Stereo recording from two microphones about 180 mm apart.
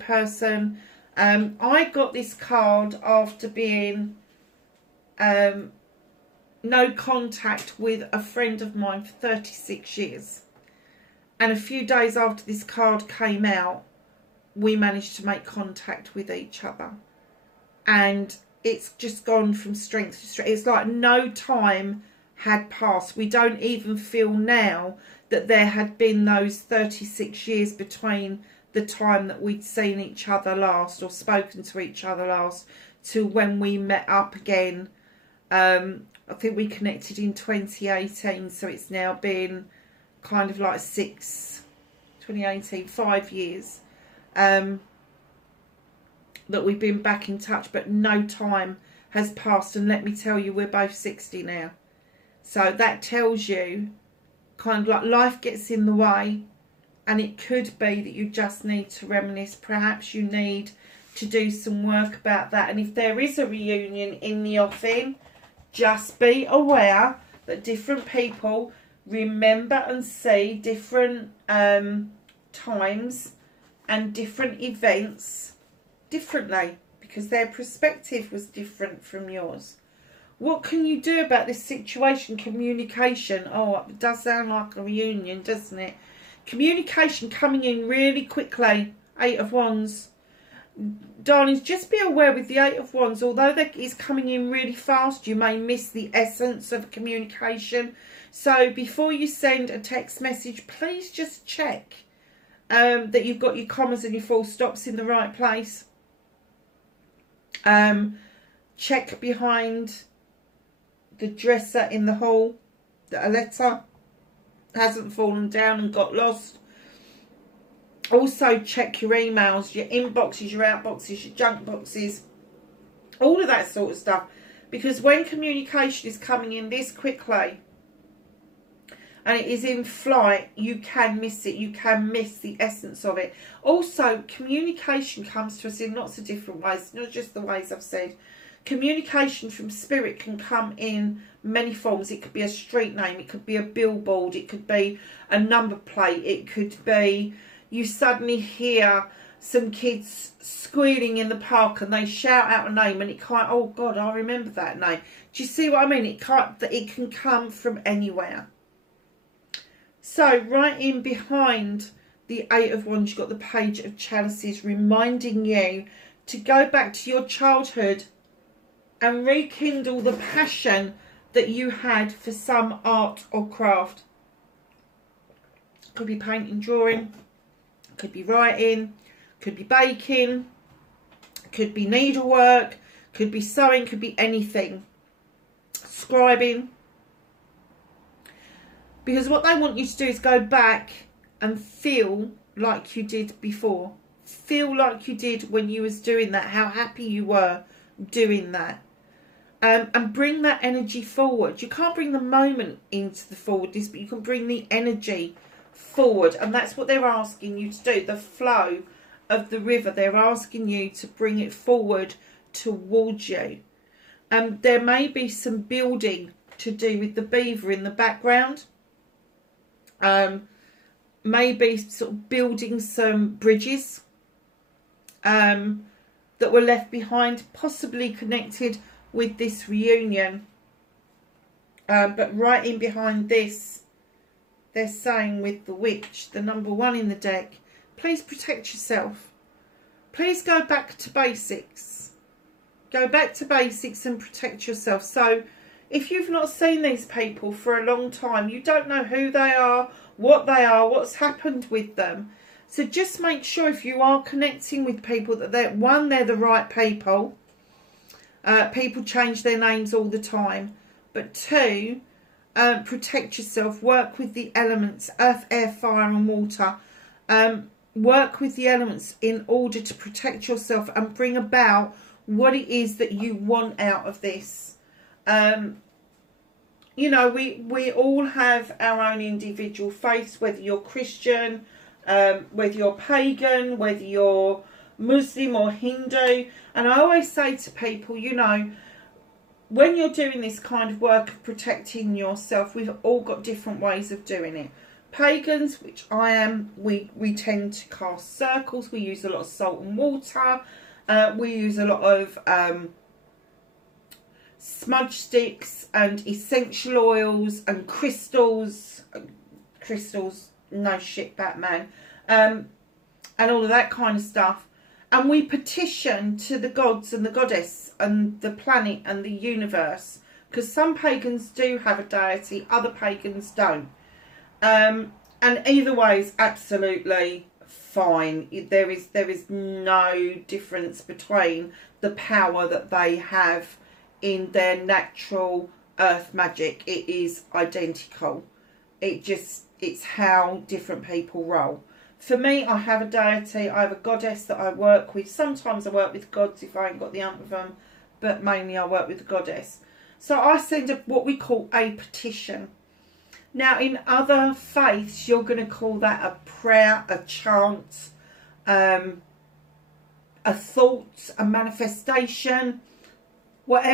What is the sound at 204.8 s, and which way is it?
Speech, 60° left (ahead or behind).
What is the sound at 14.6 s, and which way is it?
Speech, 60° left (ahead or behind).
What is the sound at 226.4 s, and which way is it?
Speech, 60° left (ahead or behind).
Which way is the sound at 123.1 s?
50° left (ahead or behind).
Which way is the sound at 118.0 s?
55° left (ahead or behind).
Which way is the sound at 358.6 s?
55° left (ahead or behind).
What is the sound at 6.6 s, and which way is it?
Speech, 60° left (ahead or behind).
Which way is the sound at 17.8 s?
60° left (ahead or behind).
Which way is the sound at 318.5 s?
50° left (ahead or behind).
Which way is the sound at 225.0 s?
60° left (ahead or behind).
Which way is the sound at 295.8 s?
55° left (ahead or behind).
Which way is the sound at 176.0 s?
60° left (ahead or behind).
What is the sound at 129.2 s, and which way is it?
A woman's voice, 50° left (ahead or behind).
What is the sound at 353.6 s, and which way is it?
Speech, 55° left (ahead or behind).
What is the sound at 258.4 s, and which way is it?
Speech, 60° left (ahead or behind).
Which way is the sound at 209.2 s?
55° left (ahead or behind).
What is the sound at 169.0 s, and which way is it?
A woman's voice, 55° left (ahead or behind).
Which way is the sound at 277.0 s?
45° left (ahead or behind).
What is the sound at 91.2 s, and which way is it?
Speech, 55° left (ahead or behind).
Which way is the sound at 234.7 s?
55° left (ahead or behind).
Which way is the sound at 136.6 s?
50° left (ahead or behind).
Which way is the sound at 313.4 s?
55° left (ahead or behind).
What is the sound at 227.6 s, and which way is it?
Speech, 55° left (ahead or behind).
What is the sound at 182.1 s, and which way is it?
Speech, 60° left (ahead or behind).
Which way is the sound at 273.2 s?
50° left (ahead or behind).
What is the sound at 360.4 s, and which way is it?
Speech, 50° left (ahead or behind).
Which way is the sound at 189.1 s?
60° left (ahead or behind).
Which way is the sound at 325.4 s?
50° left (ahead or behind).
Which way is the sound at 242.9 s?
60° left (ahead or behind).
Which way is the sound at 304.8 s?
55° left (ahead or behind).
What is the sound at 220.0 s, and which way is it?
Speech, 60° left (ahead or behind).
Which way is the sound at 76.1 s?
55° left (ahead or behind).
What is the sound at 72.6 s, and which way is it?
Speech, 50° left (ahead or behind).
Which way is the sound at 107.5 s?
55° left (ahead or behind).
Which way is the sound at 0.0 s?
60° left (ahead or behind).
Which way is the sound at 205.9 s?
50° left (ahead or behind).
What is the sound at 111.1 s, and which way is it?
Speech, 55° left (ahead or behind).